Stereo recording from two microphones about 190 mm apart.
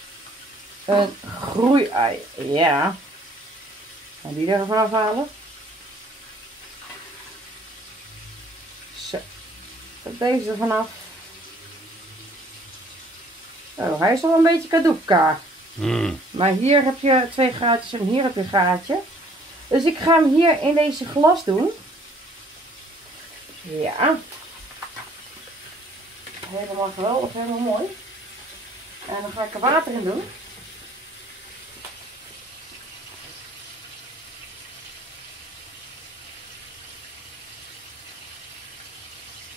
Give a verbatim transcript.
Een groeiei. Ja. Gaan die er even afhalen. Zo. Deze er vanaf. Oh, hij is al een beetje kadoeka. Mm. Maar hier heb je twee gaatjes en hier heb je een gaatje. Dus ik ga hem hier in deze glas doen. Ja. Helemaal geweldig, helemaal mooi. En dan ga ik er water in doen.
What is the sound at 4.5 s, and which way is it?
Speech, 20° right (ahead or behind).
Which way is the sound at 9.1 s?
20° right (ahead or behind).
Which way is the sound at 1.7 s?
30° right (ahead or behind).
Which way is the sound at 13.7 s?
15° right (ahead or behind).